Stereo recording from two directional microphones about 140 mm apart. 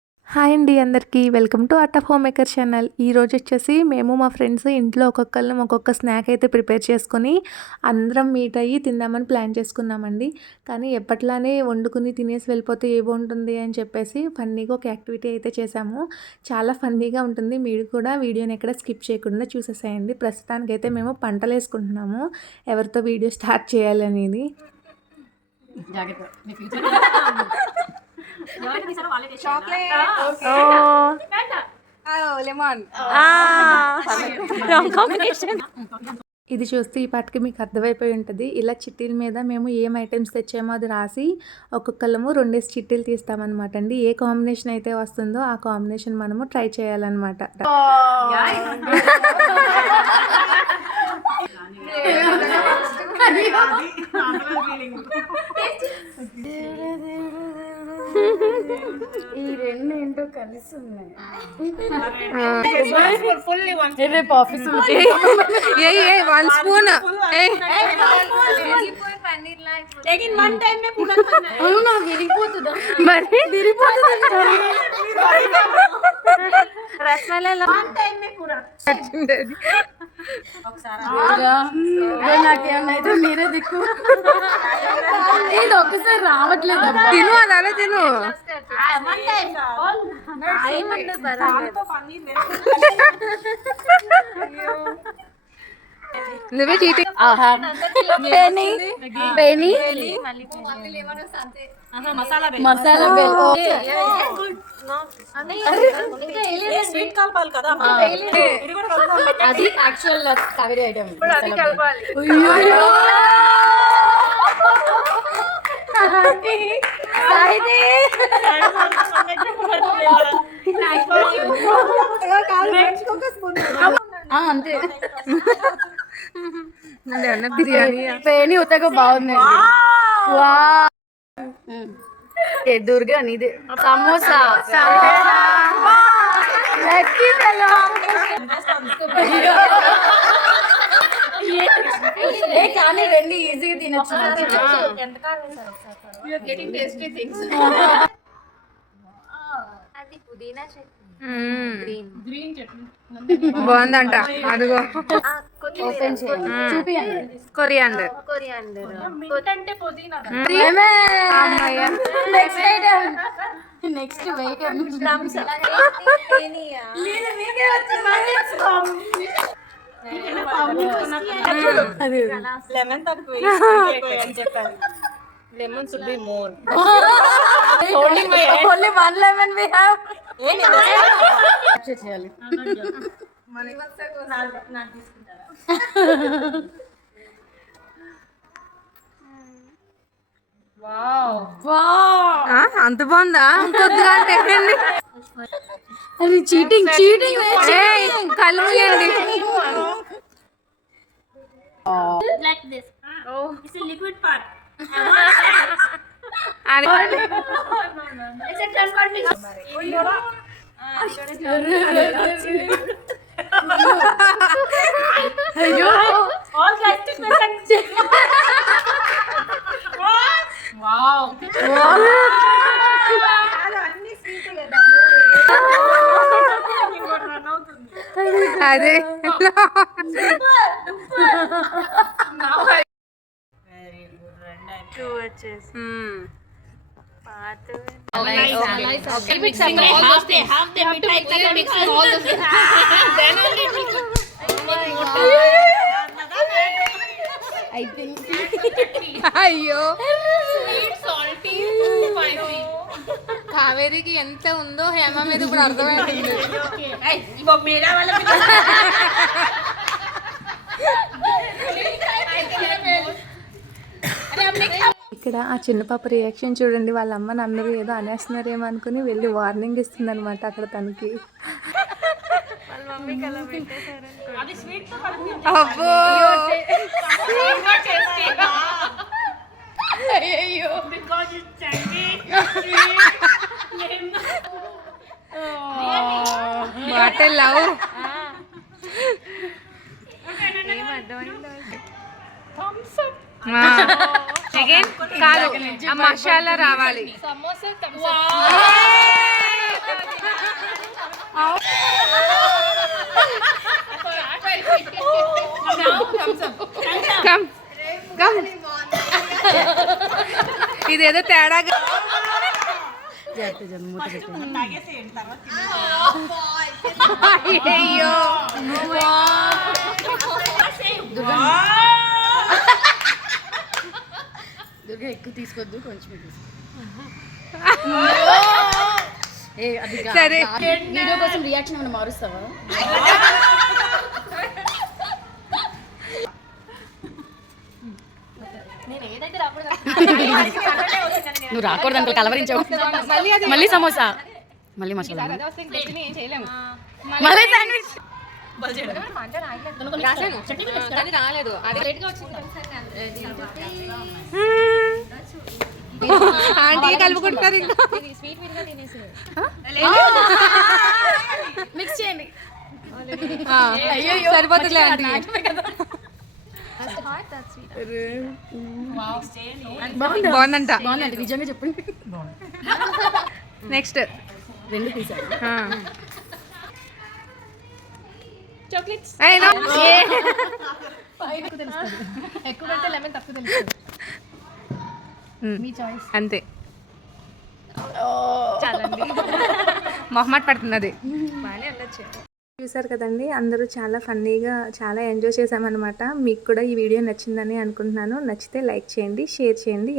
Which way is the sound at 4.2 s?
70° right (ahead or behind).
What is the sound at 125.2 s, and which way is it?
Speech, 20° right (ahead or behind).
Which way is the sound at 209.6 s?
20° left (ahead or behind).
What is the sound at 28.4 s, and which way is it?
Speech, 15° right (ahead or behind).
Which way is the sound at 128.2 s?
15° left (ahead or behind).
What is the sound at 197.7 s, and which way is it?
A woman's voice, 5° left (ahead or behind).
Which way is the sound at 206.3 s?
15° left (ahead or behind).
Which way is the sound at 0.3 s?
90° right.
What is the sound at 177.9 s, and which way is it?
A woman's voice, 45° right (ahead or behind).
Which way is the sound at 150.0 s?
Centre (ahead or behind).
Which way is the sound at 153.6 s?
15° right (ahead or behind).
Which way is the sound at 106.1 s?
35° right (ahead or behind).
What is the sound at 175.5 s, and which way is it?
A woman's voice, 55° right (ahead or behind).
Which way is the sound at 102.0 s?
60° right (ahead or behind).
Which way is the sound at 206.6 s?
Centre (ahead or behind).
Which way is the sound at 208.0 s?
15° right (ahead or behind).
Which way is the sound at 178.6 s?
20° left (ahead or behind).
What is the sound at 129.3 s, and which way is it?
Speech, 10° right (ahead or behind).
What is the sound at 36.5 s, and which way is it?
Speech, 40° right (ahead or behind).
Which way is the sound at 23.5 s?
40° right (ahead or behind).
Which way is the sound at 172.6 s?
40° right (ahead or behind).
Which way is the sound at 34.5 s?
5° left (ahead or behind).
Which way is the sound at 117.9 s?
20° left (ahead or behind).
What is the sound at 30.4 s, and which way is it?
Speech, 15° right (ahead or behind).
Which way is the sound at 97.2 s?
30° right (ahead or behind).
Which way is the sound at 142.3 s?
25° left (ahead or behind).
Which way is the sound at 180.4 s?
35° right (ahead or behind).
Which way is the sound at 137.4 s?
Centre (ahead or behind).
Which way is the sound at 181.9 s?
5° left (ahead or behind).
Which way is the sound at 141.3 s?
40° right (ahead or behind).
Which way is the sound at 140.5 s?
40° right (ahead or behind).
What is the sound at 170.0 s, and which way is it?
A woman's voice, 5° right (ahead or behind).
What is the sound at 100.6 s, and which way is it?
A woman's voice, 90° right.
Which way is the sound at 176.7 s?
35° left (ahead or behind).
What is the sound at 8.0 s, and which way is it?
A woman's voice, 35° right (ahead or behind).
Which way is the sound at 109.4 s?
40° left (ahead or behind).